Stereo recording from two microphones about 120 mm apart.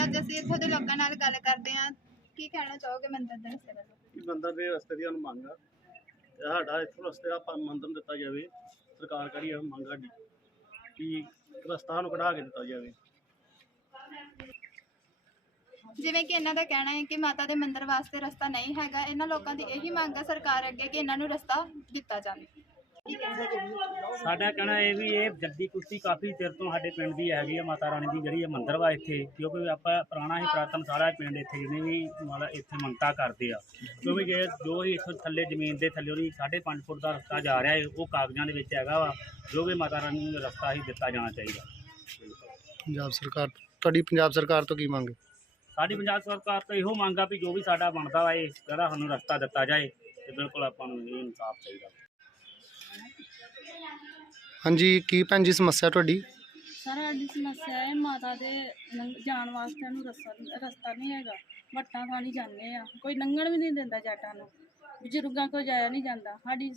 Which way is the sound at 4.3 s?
25° left (ahead or behind).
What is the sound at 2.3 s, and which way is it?
A woman's voice, 75° left (ahead or behind).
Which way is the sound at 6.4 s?
15° left (ahead or behind).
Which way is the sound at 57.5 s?
50° left (ahead or behind).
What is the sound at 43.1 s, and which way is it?
Speech, 5° left (ahead or behind).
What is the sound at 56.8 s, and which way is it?
Speech, 35° left (ahead or behind).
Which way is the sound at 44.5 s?
Centre (ahead or behind).